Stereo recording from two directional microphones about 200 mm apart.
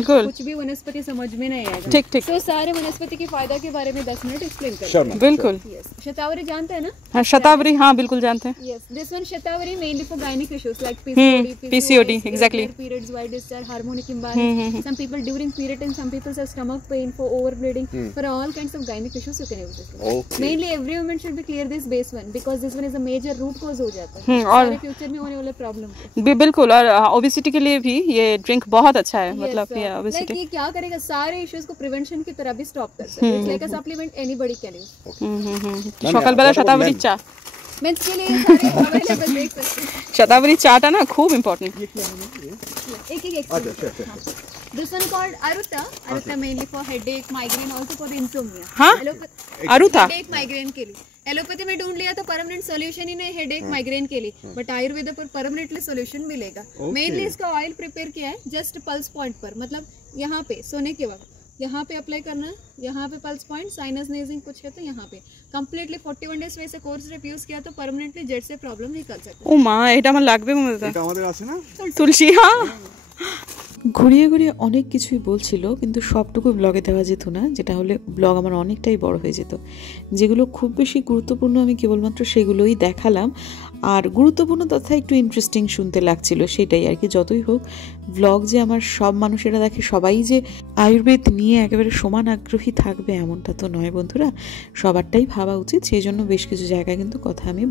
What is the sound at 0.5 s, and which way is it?
Speech, 10° left (ahead or behind).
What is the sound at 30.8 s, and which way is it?
A woman's voice, 20° right (ahead or behind).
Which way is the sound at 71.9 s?
5° right (ahead or behind).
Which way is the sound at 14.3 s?
10° right (ahead or behind).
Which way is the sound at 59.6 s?
15° right (ahead or behind).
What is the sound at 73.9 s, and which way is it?
Speech, 35° left (ahead or behind).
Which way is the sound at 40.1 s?
15° right (ahead or behind).